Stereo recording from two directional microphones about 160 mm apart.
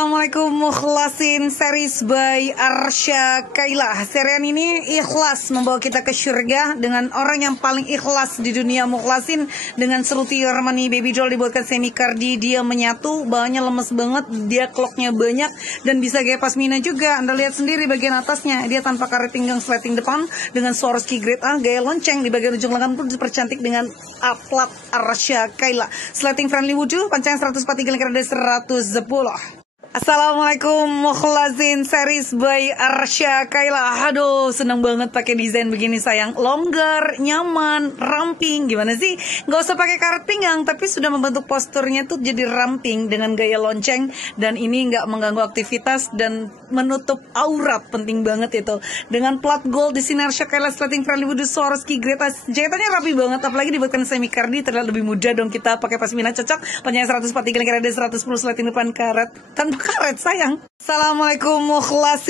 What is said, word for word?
Assalamualaikum mukhlasin, series by Arsya Kailah. Serian ini ikhlas membawa kita ke surga dengan orang yang paling ikhlas di dunia. Mukhlasin dengan Sruti Harmony Baby Doll dibuatkan Semi Cardi. Dia menyatu, bahannya lemes banget, dia kloknya banyak dan bisa gaya pasmina juga. Anda lihat sendiri bagian atasnya, dia tanpa karet pinggang sleting depan dengan Swarovski grade A, gaya lonceng. Di bagian ujung lengan pun dipercantik dengan plat Arsya Kailah. Sleting friendly wudhu, panjang seratus empat, tiga lingkaran dari seratus sepuluh. Assalamualaikum mukhlasin, series by Arsya Kailah. Aduh, seneng banget pakai desain begini sayang. Longgar, nyaman, ramping. Gimana sih? Gak usah pakai karet pinggang, tapi sudah membentuk posturnya tuh jadi ramping dengan gaya lonceng. Dan ini nggak mengganggu aktivitas dan menutup aurat, penting banget itu. Dengan plat gold di sini Arsya Kailah sleting friendly wudhu Swarovski grade A. Jahitannya rapi banget, apalagi dibuatkan Semi Cardi, terlihat lebih mudah dong kita pakai pasmina, cocok. Panjangnya seratus empat, tiga lingkaran dari seratus sepuluh, sleting depan karet. Tanpa karet sayang. Assalamualaikum mukhlasin.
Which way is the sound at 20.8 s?
10° left (ahead or behind).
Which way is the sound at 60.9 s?
15° left (ahead or behind).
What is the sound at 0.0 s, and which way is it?
Speech, 10° left (ahead or behind).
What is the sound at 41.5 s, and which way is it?
Speech, 10° left (ahead or behind).